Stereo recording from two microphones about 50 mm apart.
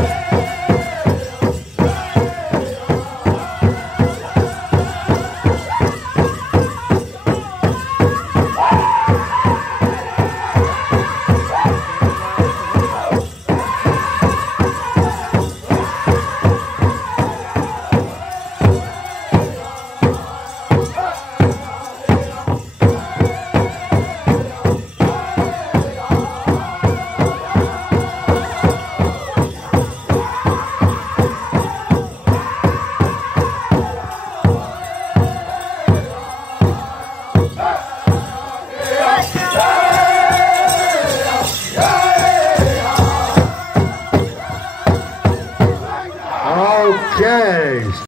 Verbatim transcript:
Okay.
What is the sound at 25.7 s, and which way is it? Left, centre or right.
Crowd, right.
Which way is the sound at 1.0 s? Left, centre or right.
Centre.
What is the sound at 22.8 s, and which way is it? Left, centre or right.
Music, centre.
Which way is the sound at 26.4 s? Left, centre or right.
Right.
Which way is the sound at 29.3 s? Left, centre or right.
Right.